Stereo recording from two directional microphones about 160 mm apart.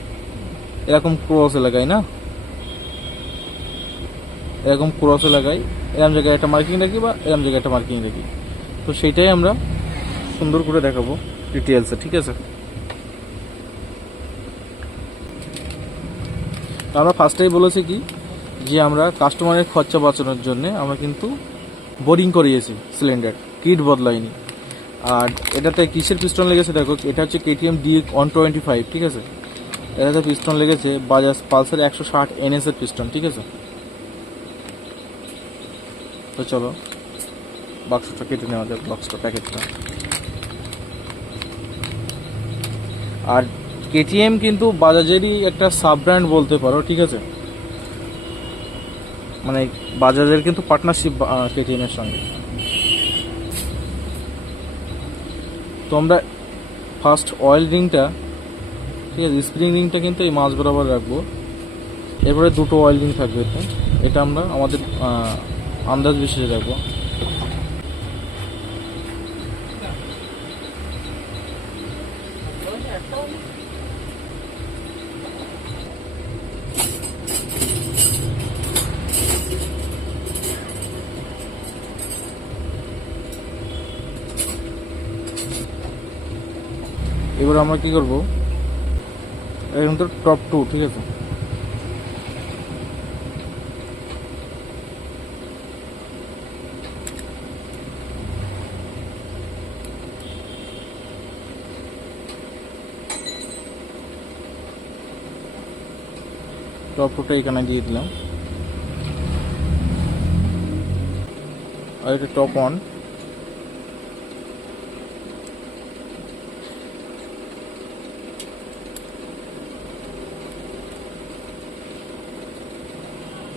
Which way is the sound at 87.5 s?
25° left (ahead or behind).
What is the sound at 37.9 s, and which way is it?
Speech, 15° left (ahead or behind).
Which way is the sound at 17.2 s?
25° left (ahead or behind).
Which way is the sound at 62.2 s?
30° left (ahead or behind).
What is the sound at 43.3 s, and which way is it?
A man's voice, 20° left (ahead or behind).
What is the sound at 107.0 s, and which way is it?
Speech, 25° left (ahead or behind).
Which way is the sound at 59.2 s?
30° left (ahead or behind).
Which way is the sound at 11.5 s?
15° right (ahead or behind).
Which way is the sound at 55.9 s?
30° left (ahead or behind).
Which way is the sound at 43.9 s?
Centre (ahead or behind).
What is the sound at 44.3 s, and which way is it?
A man's voice, 15° left (ahead or behind).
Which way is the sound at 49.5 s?
15° left (ahead or behind).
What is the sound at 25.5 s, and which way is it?
Speech, 25° left (ahead or behind).